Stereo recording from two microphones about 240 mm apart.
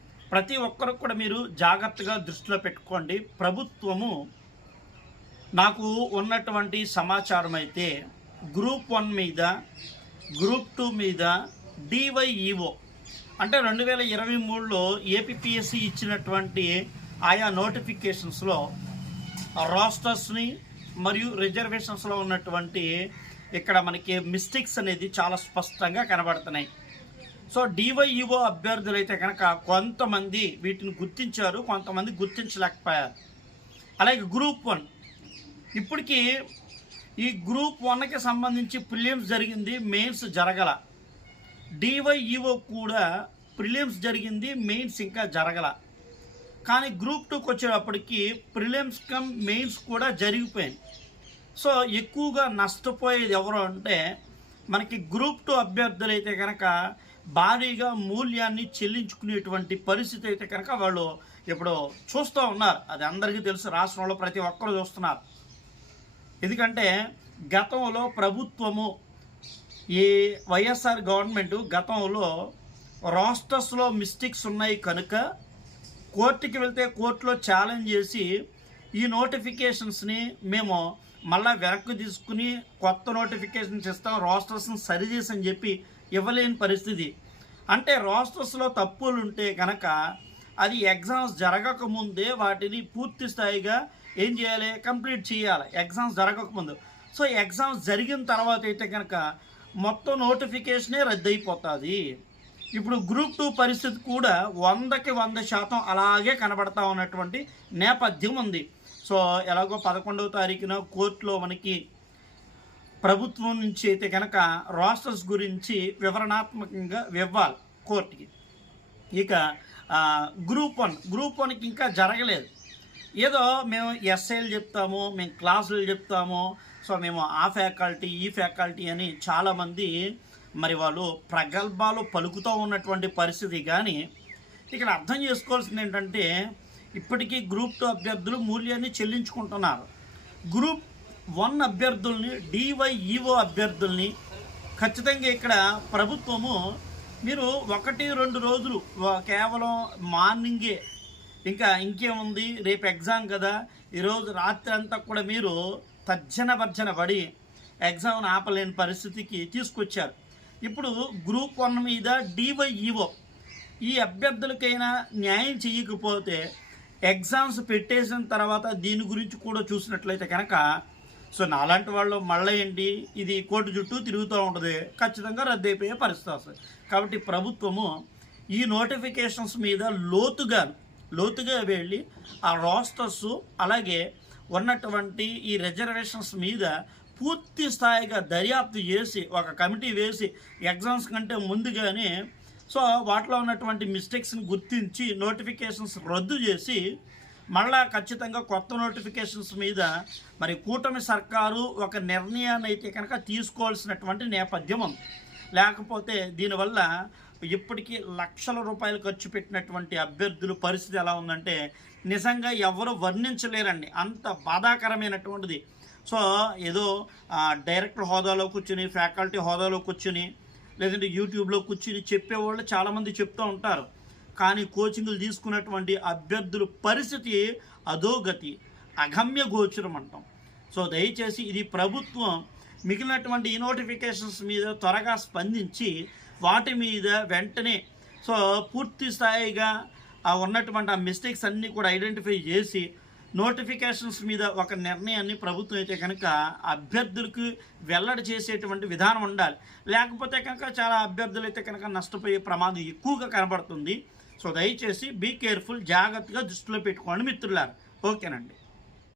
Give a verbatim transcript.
ప్రతి ఒక్కరు కూడా మీరు జాగ్రత్తగా దృష్టిలో పెట్టుకోండి. ప్రభుత్వము నాకు ఉన్నటువంటి సమాచారం అయితే గ్రూప్ వన్ మీద, గ్రూప్ టూ మీద డివైఈఓ అంటే రెండు వేల ఇరవై మూడులో ఏపీపీఎస్సీ ఇచ్చినటువంటి ఆయా నోటిఫికేషన్స్లో రోస్టర్స్ని మరియు రిజర్వేషన్స్లో ఉన్నటువంటి ఇక్కడ మనకి మిస్టేక్స్ అనేది చాలా స్పష్టంగా కనబడుతున్నాయి. సో డివైఈఓ అభ్యర్థులు అయితే కనుక కొంతమంది వీటిని గుర్తించారు, కొంతమంది గుర్తించలేకపోయారు. అలాగే గ్రూప్ వన్ ఇప్పటికీ ఈ గ్రూప్ వన్కి సంబంధించి ప్రిలిమ్స్ జరిగింది, మెయిన్స్ జరగల. డివైఈఓ కూడా ప్రిలిమ్స్ జరిగింది, మెయిన్స్ ఇంకా జరగల. కానీ గ్రూప్ టూకి వచ్చేటప్పటికి ప్రిలిమ్స్ కమ్ మెయిన్స్ కూడా జరిగిపోయింది. సో ఎక్కువగా నష్టపోయేది ఎవరు అంటే మనకి గ్రూప్ టూ అభ్యర్థులు అయితే కనుక భారీగా మూల్యాన్ని చెల్లించుకునేటువంటి పరిస్థితి అయితే కనుక వాళ్ళు ఇప్పుడు చూస్తూ ఉన్నారు. అది అందరికీ తెలుసు, రాష్ట్రంలో ప్రతి ఒక్కరు చూస్తున్నారు. ఎందుకంటే గతంలో ప్రభుత్వము ఈ వైఎస్ఆర్ గవర్నమెంట్ గతంలో రాస్టర్స్లో మిస్టేక్స్ ఉన్నాయి కనుక కోర్టుకి వెళ్తే కోర్టులో ఛాలెంజ్ చేసి ఈ నోటిఫికేషన్స్ని మేము మళ్ళీ వెనక్కి తీసుకుని కొత్త నోటిఫికేషన్స్ ఇస్తాం, రాస్టర్స్ని సరిచేసి అని చెప్పి ఇవ్వలేని పరిస్థితి. అంటే రాస్టర్స్లో తప్పులు ఉంటే కనుక అది ఎగ్జామ్స్ జరగకముందే వాటిని పూర్తి స్థాయిగా ఏం చేయాలి, కంప్లీట్ చేయాలి ఎగ్జామ్స్ జరగకముందు. సో ఎగ్జామ్స్ జరిగిన తర్వాత అయితే కనుక మొత్తం నోటిఫికేషనే రద్దయిపోతుంది. ఇప్పుడు గ్రూప్ టూ పరిస్థితి కూడా వందకి వంద శాతం అలాగే కనబడతా ఉన్నటువంటి నేపథ్యం ఉంది. సో ఎలాగో పదకొండవ తారీఖున కోర్టులో మనకి ప్రభుత్వం నుంచి అయితే కనుక రాస్టర్స్ గురించి వివరణాత్మకంగా ఇవ్వాలి కోర్టుకి. ఇక గ్రూప్ వన్ గ్రూప్ వన్కి ఇంకా జరగలేదు. ఏదో మేము ఎస్ఐలు చెప్తాము, మేము క్లాసులు చెప్తాము, సో మేము ఆ ఫ్యాకల్టీ ఈ ఫ్యాకల్టీ అని చాలామంది మరి వాళ్ళు ప్రగల్భాలు పలుకుతూ ఉన్నటువంటి పరిస్థితి. కానీ ఇక్కడ అర్థం చేసుకోవాల్సింది ఏంటంటే ఇప్పటికీ గ్రూప్ టూ అభ్యర్థులు మూల్యాన్ని చెల్లించుకుంటున్నారు. గ్రూప్ వన్ అభ్యర్థుల్ని, డివైఈఓ అభ్యర్థుల్ని ఖచ్చితంగా ఇక్కడ ప్రభుత్వము మీరు ఒకటి రెండు రోజులు కేవలం మార్నింగే ఇంకా ఇంకేముంది రేపు ఎగ్జామ్ కదా, ఈరోజు రాత్రి అంతా కూడా మీరు తర్జన భర్జన పడి ఎగ్జామ్ను ఆపలేని పరిస్థితికి తీసుకొచ్చారు. ఇప్పుడు గ్రూప్ వన్ మీద డివైఈఓ ఈ అభ్యర్థులకైనా న్యాయం చేయకపోతే ఎగ్జామ్స్ పెట్టేసిన తర్వాత దీని గురించి కూడా చూసినట్లయితే కనుక సో నాలాంటి వాళ్ళు మళ్ళీ ఏంటి ఇది కోర్టు చుట్టూ తిరుగుతూ ఉంటుంది, ఖచ్చితంగా రద్దు అయిపోయే పరిస్థితి వస్తుంది. కాబట్టి ప్రభుత్వము ఈ నోటిఫికేషన్స్ మీద లోతుగా లోతుగా వెళ్ళి ఆ రాస్టర్స్ అలాగే ఉన్నటువంటి ఈ రిజర్వేషన్స్ మీద పూర్తి స్థాయిగా దర్యాప్తు చేసి ఒక కమిటీ వేసి ఎగ్జామ్స్ కంటే ముందుగానే సో వాటిలో ఉన్నటువంటి మిస్టేక్స్ని గుర్తించి నోటిఫికేషన్స్ రద్దు చేసి మళ్ళా ఖచ్చితంగా కొత్త నోటిఫికేషన్స్ మీద మరి కూటమి సర్కారు ఒక నిర్ణయాన్ని అయితే కనుక తీసుకోవాల్సినటువంటి నేపథ్యం ఉంది. లేకపోతే దీనివల్ల ఇప్పటికీ లక్షల రూపాయలు ఖర్చు పెట్టినటువంటి అభ్యర్థుల పరిస్థితి ఎలా ఉందంటే నిజంగా ఎవరు వర్ణించలేరండి, అంత బాధాకరమైనటువంటిది. సో ఏదో డైరెక్టర్ హోదాలో కూర్చుని, ఫ్యాకల్టీ హోదాలో కూర్చుని, లేదంటే యూట్యూబ్లో కూర్చుని చెప్పేవాళ్ళు చాలామంది చెప్తూ ఉంటారు. కానీ కోచింగ్లు తీసుకున్నటువంటి అభ్యర్థుల పరిస్థితి అధోగతి, అగమ్య గోచరం అంటాం. సో దయచేసి ఇది ప్రభుత్వం మిగిలినటువంటి ఈ నోటిఫికేషన్స్ మీద త్వరగా స్పందించి వాటి మీద వెంటనే సో పూర్తి స్థాయిగా ఆ ఉన్నటువంటి ఆ మిస్టేక్స్ అన్నీ కూడా ఐడెంటిఫై చేసి నోటిఫికేషన్స్ మీద ఒక నిర్ణయాన్ని ప్రభుత్వం అయితే కనుక అభ్యర్థులకు వెల్లడి చేసేటువంటి విధానం ఉండాలి. లేకపోతే కనుక చాలా అభ్యర్థులు అయితే కనుక నష్టపోయే ప్రమాదం ఎక్కువగా కనబడుతుంది. సో దయచేసి బీ కేర్ఫుల్, జాగ్రత్తగా దృష్టిలో పెట్టుకోండి మిత్రులారా. ఓకేనండి.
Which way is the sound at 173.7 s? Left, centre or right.
Centre.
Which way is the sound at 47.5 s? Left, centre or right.
Centre.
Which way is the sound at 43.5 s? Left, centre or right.
Centre.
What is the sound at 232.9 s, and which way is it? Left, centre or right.
A man's voice, centre.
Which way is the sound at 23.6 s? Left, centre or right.
Centre.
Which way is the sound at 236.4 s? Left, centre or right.
Centre.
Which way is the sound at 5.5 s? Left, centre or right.
Centre.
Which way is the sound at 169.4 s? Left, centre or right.
Centre.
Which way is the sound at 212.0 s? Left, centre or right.
Centre.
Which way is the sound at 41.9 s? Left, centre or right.
Centre.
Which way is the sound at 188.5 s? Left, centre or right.
Centre.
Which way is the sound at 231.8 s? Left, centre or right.
Centre.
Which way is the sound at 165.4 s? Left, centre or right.
Centre.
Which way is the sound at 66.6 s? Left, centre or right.
Centre.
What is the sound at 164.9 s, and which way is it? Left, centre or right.
Speech, centre.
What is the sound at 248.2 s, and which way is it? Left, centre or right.
A man's voice, centre.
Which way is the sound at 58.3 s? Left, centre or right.
Centre.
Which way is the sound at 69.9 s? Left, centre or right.
Centre.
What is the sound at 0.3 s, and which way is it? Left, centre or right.
Speech, centre.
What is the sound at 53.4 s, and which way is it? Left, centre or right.
Speech, centre.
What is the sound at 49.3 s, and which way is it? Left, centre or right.
Speech, centre.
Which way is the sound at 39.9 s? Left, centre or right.
Centre.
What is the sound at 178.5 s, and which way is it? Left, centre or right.
A man's voice, centre.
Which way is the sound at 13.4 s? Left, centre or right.
Centre.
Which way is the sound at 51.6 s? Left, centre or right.
Centre.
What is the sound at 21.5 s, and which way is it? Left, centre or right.
Speech, centre.